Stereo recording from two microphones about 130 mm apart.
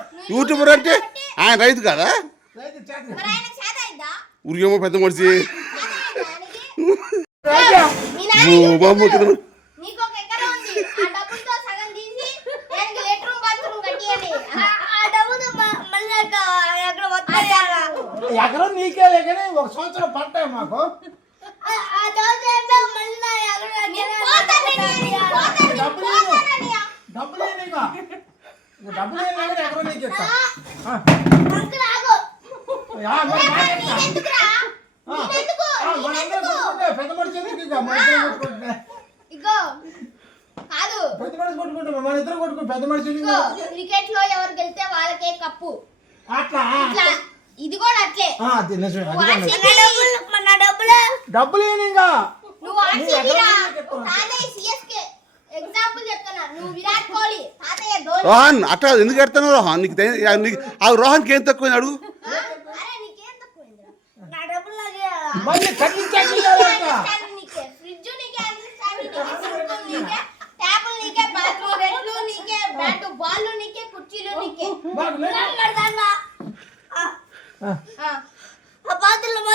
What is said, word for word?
YouTuber అంటే ఆయన రైతు కదా ఊరికేమో పెద్ద మనిషి ఎకరం నీకే లేకనే ఒక సంవత్సరం పట్టాయి మాకు డబ్బులు డబ్బులు ఎకరం నీకు ఇస్తా పెద్ద మనిషి పెద్ద మనిషి కొట్టుకుంటాం మన ఇద్దరు కొట్టుకుంటాం పెద్ద మనిషి క్రికెట్ లో ఎవరు గెలిస్తే వాళ్ళకే కప్పు అట్లా ఇది కూడా అట్లే డబ్బులు రోహన్ అట్లా ఎందుకు కడతాను రోహన్ నీకు ఆ రోహన్కి ఏం తక్కువ అడుగు కుర్చీలు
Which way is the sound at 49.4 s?
60° left (ahead or behind).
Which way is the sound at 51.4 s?
10° left (ahead or behind).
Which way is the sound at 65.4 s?
Centre (ahead or behind).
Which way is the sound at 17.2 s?
15° left (ahead or behind).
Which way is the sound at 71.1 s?
5° left (ahead or behind).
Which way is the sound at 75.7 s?
10° left (ahead or behind).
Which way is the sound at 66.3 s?
15° right (ahead or behind).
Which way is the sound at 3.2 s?
50° left (ahead or behind).